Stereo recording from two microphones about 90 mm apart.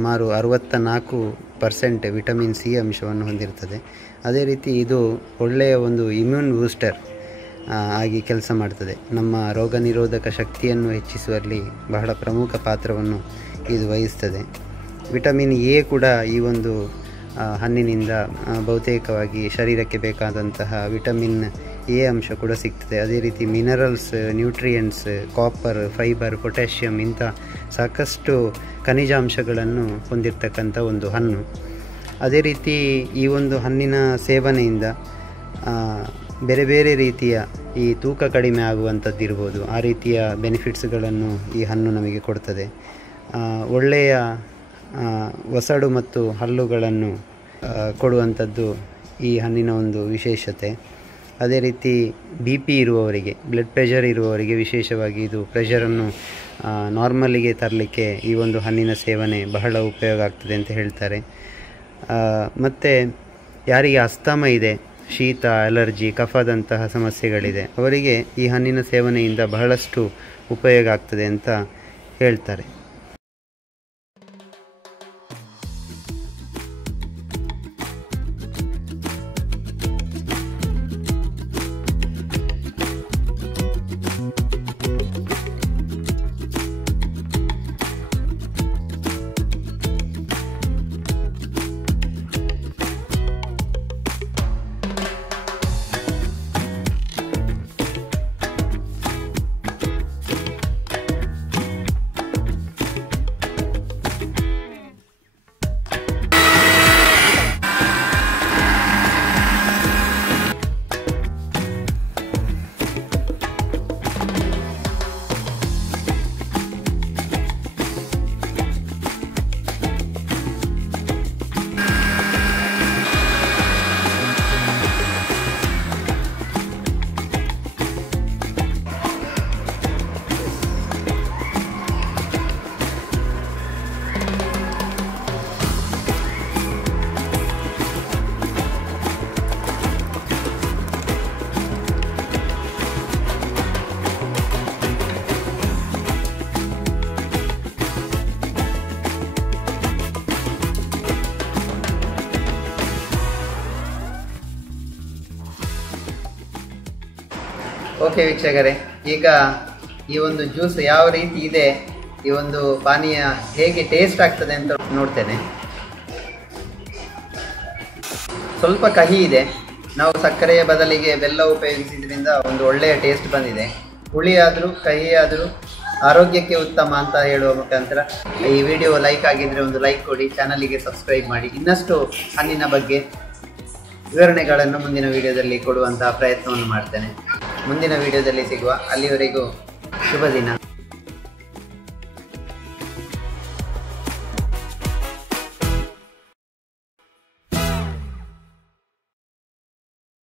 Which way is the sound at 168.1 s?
Centre (ahead or behind).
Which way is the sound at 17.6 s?
20° right (ahead or behind).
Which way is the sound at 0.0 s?
25° right (ahead or behind).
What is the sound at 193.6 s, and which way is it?
Music, centre (ahead or behind).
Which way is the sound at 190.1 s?
10° right (ahead or behind).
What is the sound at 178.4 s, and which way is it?
Speech, 10° right (ahead or behind).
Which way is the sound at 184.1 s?
5° right (ahead or behind).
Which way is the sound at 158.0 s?
5° right (ahead or behind).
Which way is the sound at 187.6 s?
Centre (ahead or behind).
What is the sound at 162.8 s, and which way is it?
Speech, 5° right (ahead or behind).